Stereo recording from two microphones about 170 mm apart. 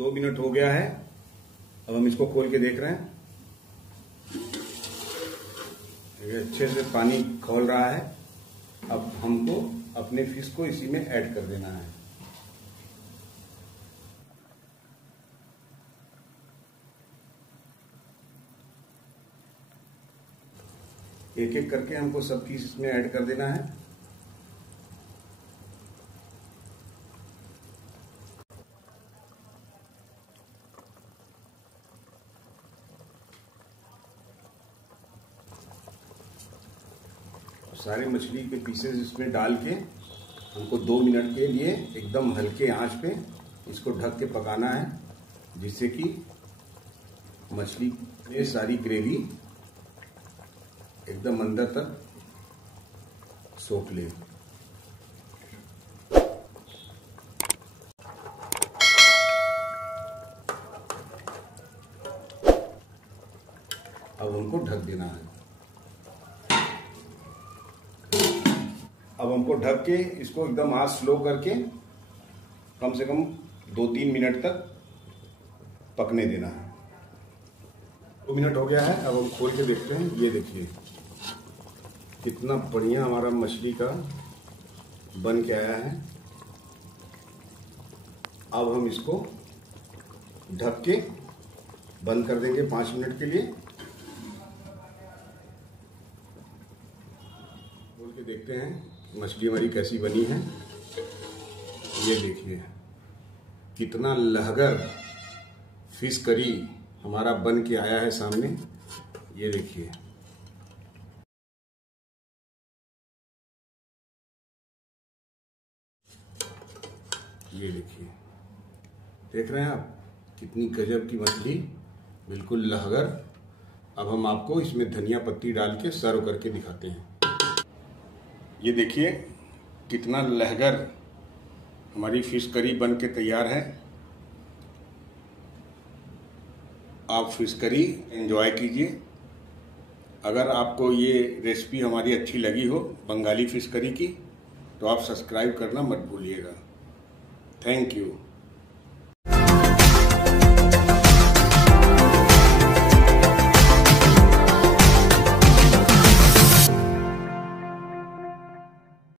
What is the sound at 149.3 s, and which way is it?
Music, centre (ahead or behind).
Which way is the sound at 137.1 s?
25° left (ahead or behind).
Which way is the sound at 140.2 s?
20° left (ahead or behind).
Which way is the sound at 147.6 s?
25° left (ahead or behind).